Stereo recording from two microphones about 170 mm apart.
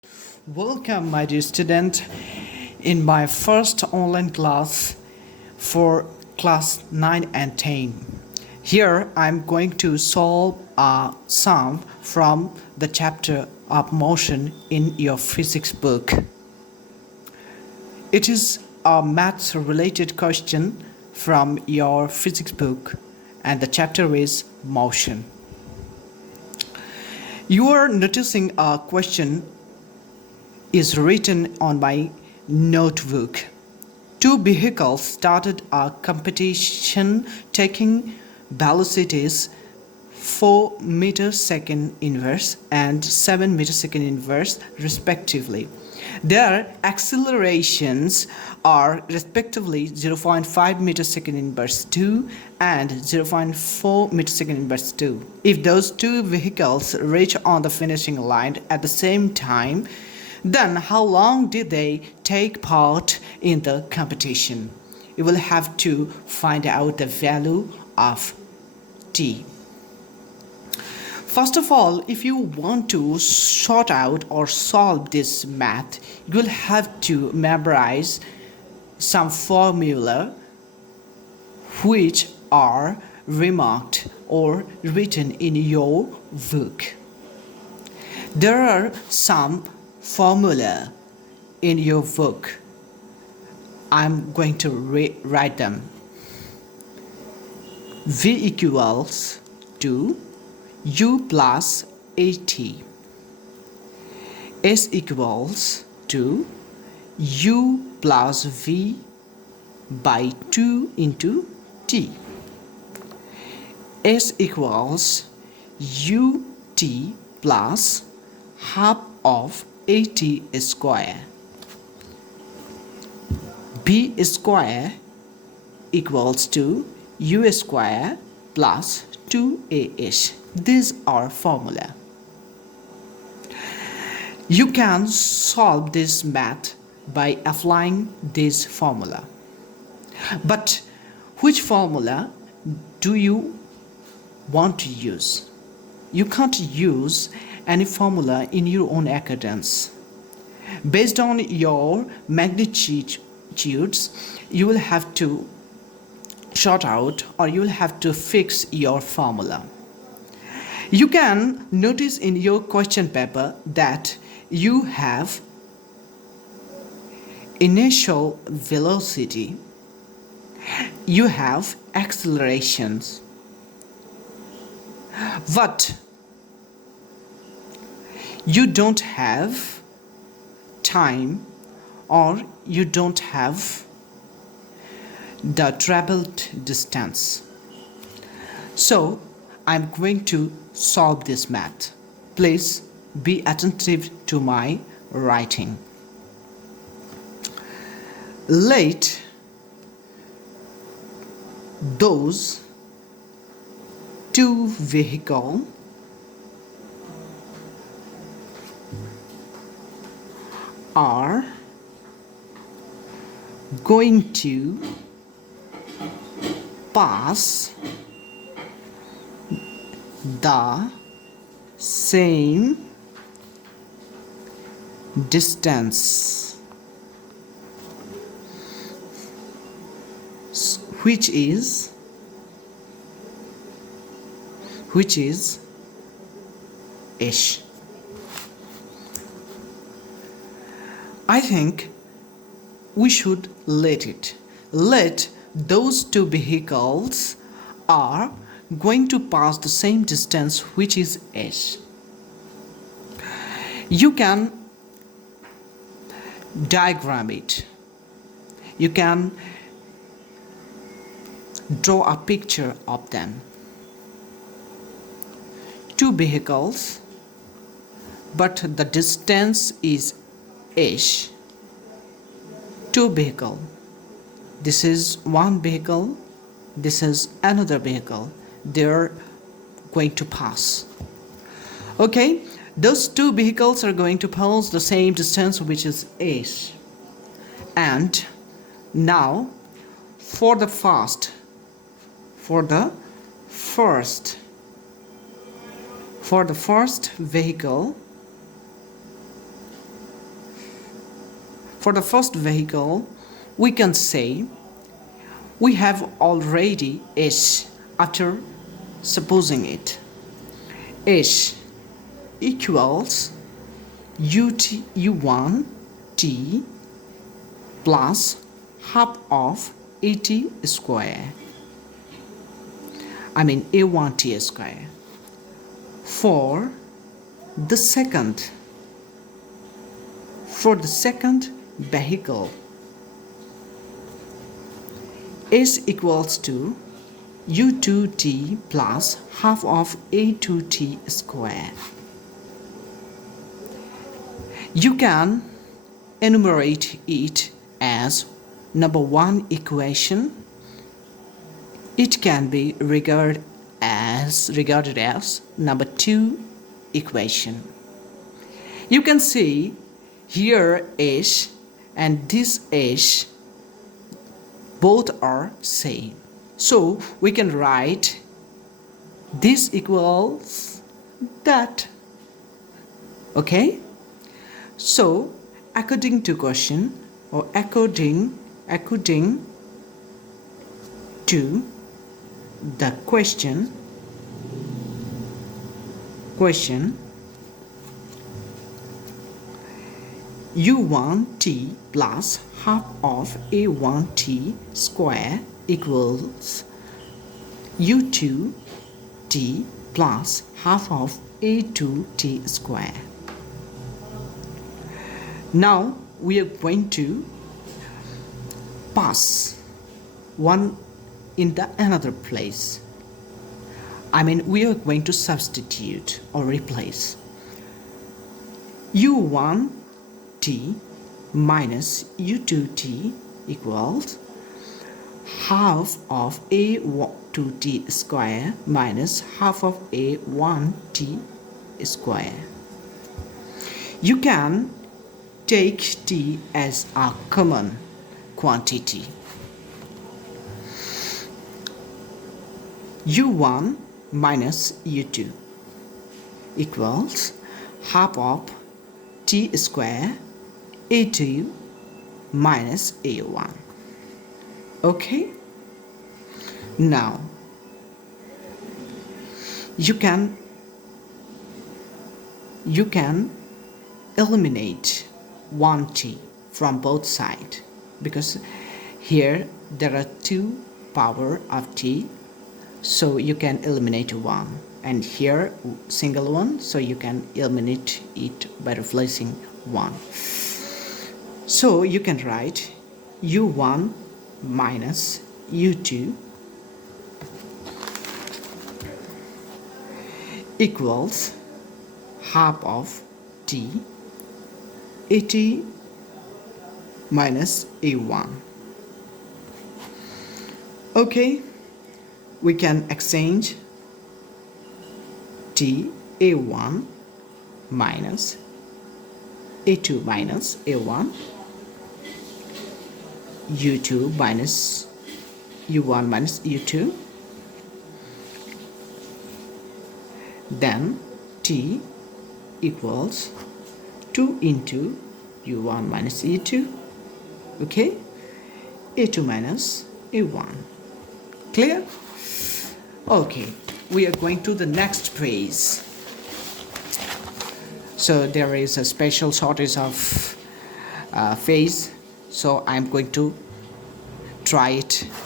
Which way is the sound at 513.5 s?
55° left (ahead or behind).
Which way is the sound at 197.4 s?
60° left (ahead or behind).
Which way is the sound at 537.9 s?
55° left (ahead or behind).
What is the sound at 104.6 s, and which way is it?
Speech, 65° left (ahead or behind).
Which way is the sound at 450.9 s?
60° left (ahead or behind).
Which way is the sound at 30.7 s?
60° left (ahead or behind).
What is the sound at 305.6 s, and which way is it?
Speech, 65° left (ahead or behind).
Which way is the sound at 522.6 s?
55° left (ahead or behind).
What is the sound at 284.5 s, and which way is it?
Speech, 60° left (ahead or behind).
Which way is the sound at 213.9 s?
60° left (ahead or behind).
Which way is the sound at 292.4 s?
60° left (ahead or behind).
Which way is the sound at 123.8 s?
65° left (ahead or behind).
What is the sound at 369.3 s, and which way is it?
Speech, 65° left (ahead or behind).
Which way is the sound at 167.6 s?
60° left (ahead or behind).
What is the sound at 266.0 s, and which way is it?
Speech, 65° left (ahead or behind).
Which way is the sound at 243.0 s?
60° left (ahead or behind).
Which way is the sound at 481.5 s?
55° left (ahead or behind).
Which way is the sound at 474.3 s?
60° left (ahead or behind).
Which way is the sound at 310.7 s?
60° left (ahead or behind).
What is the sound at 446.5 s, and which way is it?
Speech, 60° left (ahead or behind).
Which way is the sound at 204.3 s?
55° left (ahead or behind).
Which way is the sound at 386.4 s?
55° left (ahead or behind).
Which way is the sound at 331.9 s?
60° left (ahead or behind).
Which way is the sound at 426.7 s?
60° left (ahead or behind).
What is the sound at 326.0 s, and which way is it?
Speech, 60° left (ahead or behind).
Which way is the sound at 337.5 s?
55° left (ahead or behind).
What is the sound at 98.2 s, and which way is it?
Speech, 65° left (ahead or behind).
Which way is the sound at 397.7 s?
60° left (ahead or behind).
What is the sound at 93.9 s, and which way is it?
Speech, 60° left (ahead or behind).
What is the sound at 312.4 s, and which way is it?
Speech, 55° left (ahead or behind).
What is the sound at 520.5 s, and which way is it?
Speech, 55° left (ahead or behind).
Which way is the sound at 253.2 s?
65° left (ahead or behind).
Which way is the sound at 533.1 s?
60° left (ahead or behind).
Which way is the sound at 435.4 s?
55° left (ahead or behind).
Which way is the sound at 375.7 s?
60° left (ahead or behind).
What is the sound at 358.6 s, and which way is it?
Speech, 65° left (ahead or behind).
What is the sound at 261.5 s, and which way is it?
Speech, 65° left (ahead or behind).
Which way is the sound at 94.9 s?
60° left (ahead or behind).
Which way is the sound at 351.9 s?
65° left (ahead or behind).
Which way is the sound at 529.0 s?
55° left (ahead or behind).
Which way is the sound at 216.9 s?
60° left (ahead or behind).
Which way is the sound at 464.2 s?
60° left (ahead or behind).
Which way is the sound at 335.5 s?
60° left (ahead or behind).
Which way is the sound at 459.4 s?
60° left (ahead or behind).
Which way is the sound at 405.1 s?
60° left (ahead or behind).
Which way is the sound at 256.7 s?
65° left (ahead or behind).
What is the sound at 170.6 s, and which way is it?
A woman's voice, 65° left (ahead or behind).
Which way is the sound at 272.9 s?
65° left (ahead or behind).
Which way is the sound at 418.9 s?
60° left (ahead or behind).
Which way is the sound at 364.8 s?
60° left (ahead or behind).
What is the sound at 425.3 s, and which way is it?
Speech, 60° left (ahead or behind).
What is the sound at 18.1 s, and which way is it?
Speech, 55° left (ahead or behind).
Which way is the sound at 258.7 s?
65° left (ahead or behind).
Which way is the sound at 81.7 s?
55° left (ahead or behind).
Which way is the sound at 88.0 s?
60° left (ahead or behind).